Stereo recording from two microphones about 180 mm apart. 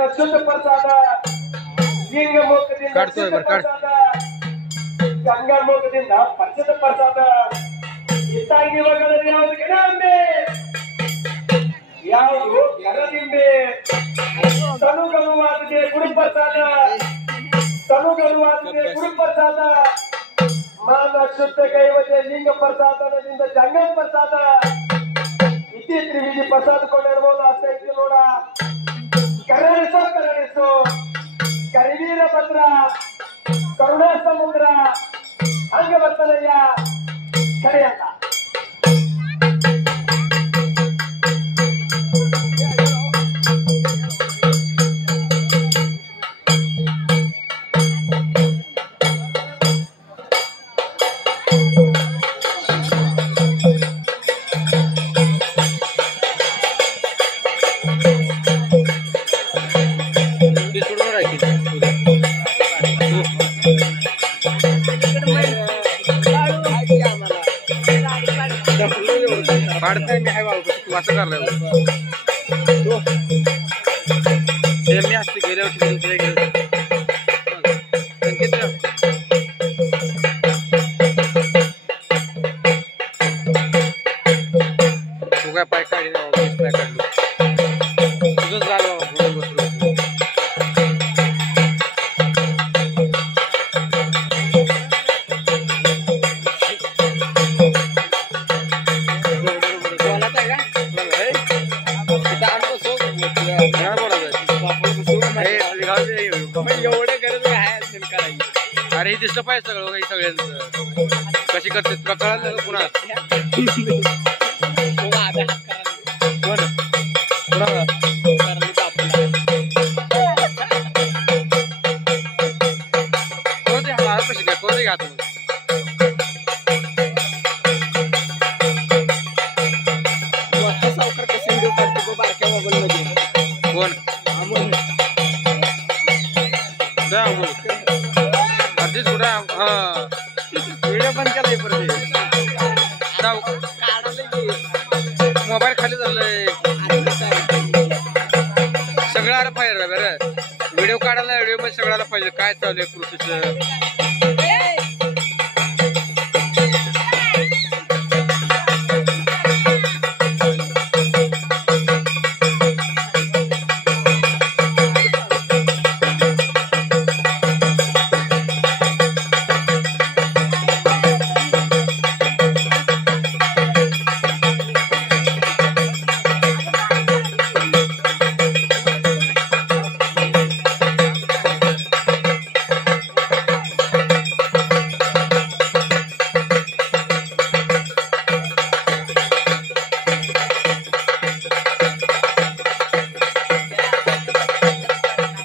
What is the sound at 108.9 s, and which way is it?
Speech, 10° left (ahead or behind).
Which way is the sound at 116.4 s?
20° left (ahead or behind).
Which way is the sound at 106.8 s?
25° left (ahead or behind).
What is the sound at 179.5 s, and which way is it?
Music, 5° right (ahead or behind).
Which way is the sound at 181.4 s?
20° left (ahead or behind).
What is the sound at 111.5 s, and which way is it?
Speech, 10° left (ahead or behind).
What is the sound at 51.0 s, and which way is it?
Music, 30° right (ahead or behind).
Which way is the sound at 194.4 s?
20° left (ahead or behind).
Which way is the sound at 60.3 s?
20° left (ahead or behind).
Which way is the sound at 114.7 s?
15° left (ahead or behind).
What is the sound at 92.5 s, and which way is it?
Music, 30° left (ahead or behind).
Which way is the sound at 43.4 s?
25° right (ahead or behind).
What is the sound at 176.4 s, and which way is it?
Music, 15° left (ahead or behind).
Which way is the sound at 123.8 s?
20° left (ahead or behind).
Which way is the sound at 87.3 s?
25° left (ahead or behind).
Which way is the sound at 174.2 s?
Centre (ahead or behind).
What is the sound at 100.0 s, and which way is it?
Music, 20° left (ahead or behind).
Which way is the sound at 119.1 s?
15° left (ahead or behind).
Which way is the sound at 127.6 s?
Centre (ahead or behind).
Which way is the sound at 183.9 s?
Centre (ahead or behind).